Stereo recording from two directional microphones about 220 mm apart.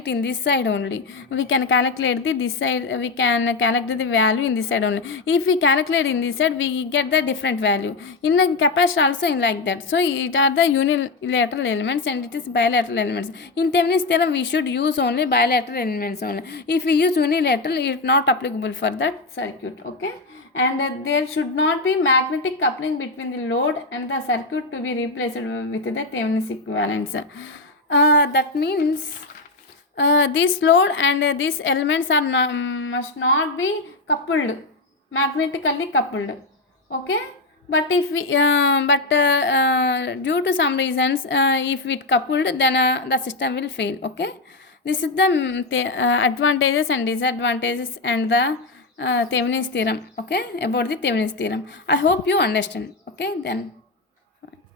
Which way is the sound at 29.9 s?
55° left (ahead or behind).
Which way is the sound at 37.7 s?
65° left (ahead or behind).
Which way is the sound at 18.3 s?
55° left (ahead or behind).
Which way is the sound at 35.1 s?
65° left (ahead or behind).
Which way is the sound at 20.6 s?
55° left (ahead or behind).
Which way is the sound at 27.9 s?
55° left (ahead or behind).